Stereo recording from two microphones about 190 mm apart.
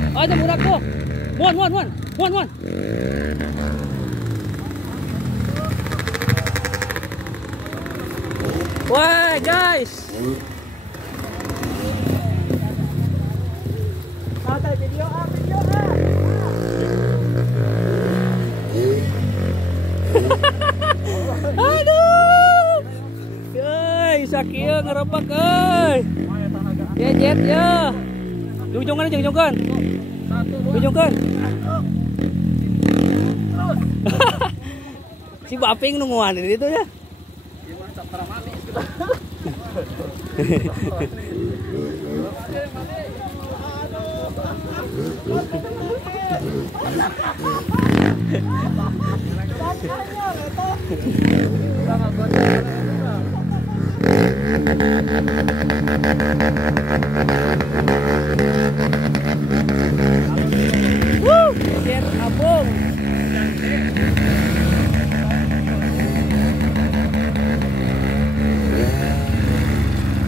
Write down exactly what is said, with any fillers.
Ôi tôi muốn đặt cô. Muôn muôn muôn muôn muôn. Why guys? Tay video ah, video ah. Aduh. Guys, sakieu ngarebek euy. Ya jet ya. Jungjungkan aja, jungjungkan. Jungjungkan. Si Baping nungguan ini itu ya. Wuh, jet abung.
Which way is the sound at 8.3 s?
5° right (ahead or behind).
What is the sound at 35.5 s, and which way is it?
Speech, 10° left (ahead or behind).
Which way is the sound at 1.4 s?
30° left (ahead or behind).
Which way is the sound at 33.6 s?
5° left (ahead or behind).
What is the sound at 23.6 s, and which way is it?
Music, 40° left (ahead or behind).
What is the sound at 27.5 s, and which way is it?
Speech, 5° left (ahead or behind).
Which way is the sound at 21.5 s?
25° left (ahead or behind).